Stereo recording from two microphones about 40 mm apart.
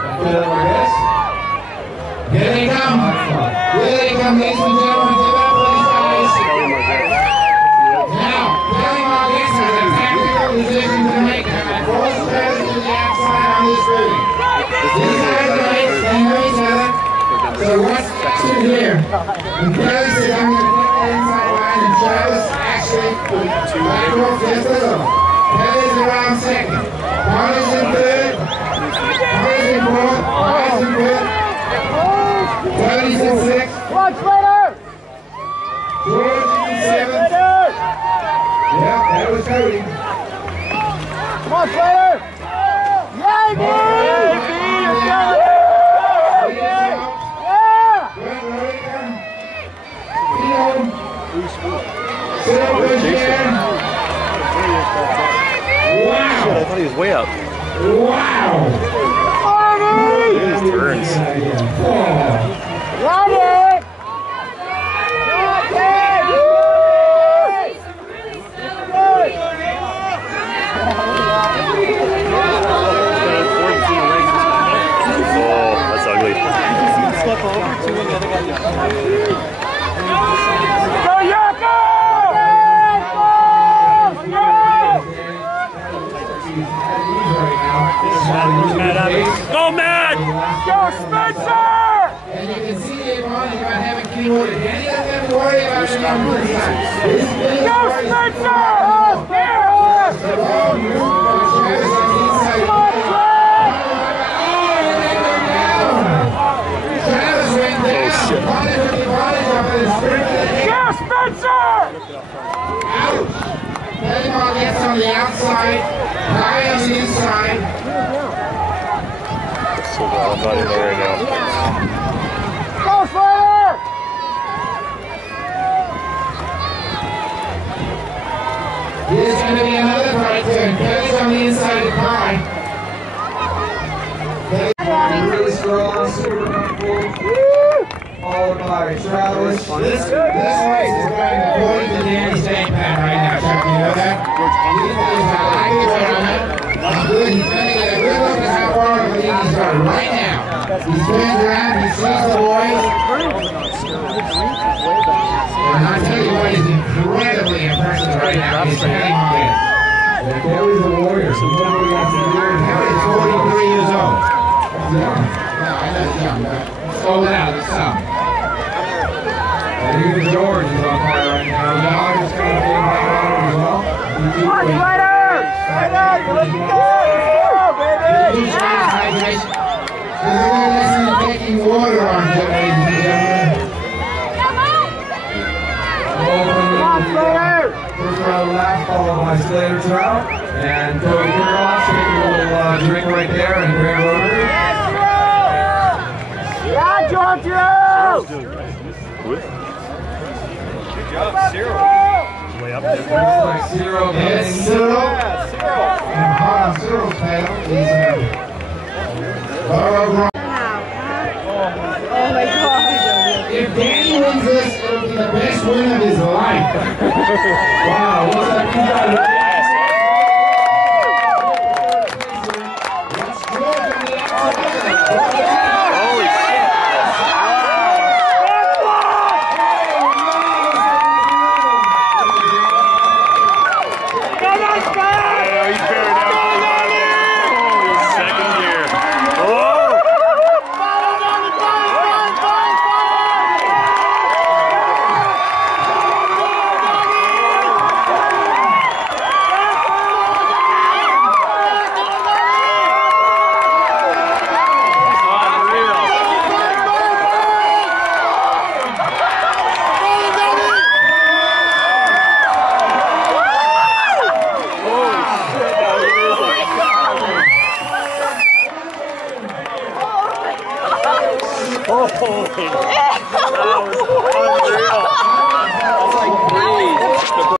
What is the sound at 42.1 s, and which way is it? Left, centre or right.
Run, right.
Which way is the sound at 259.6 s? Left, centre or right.
Centre.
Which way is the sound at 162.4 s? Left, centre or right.
Right.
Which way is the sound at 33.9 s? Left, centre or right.
Centre.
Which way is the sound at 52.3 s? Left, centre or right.
Right.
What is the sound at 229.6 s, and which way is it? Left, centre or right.
Crowd, centre.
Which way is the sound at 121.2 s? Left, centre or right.
Right.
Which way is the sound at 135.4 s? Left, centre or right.
Centre.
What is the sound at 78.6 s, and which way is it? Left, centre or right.
Run, right.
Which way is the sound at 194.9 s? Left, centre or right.
Right.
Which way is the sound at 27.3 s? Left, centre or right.
Right.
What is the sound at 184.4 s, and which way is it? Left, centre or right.
Music, right.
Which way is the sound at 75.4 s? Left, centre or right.
Centre.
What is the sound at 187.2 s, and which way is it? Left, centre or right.
Run, centre.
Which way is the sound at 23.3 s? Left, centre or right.
Right.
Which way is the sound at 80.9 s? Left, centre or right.
Right.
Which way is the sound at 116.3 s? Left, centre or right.
Right.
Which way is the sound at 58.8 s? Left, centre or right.
Right.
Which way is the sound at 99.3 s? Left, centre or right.
Right.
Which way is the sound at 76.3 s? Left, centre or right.
Right.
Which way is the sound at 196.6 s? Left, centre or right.
Right.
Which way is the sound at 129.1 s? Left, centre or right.
Right.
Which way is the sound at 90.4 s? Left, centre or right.
Right.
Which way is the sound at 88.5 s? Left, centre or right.
Centre.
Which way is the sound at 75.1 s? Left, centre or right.
Right.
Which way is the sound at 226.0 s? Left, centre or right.
Centre.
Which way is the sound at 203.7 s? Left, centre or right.
Right.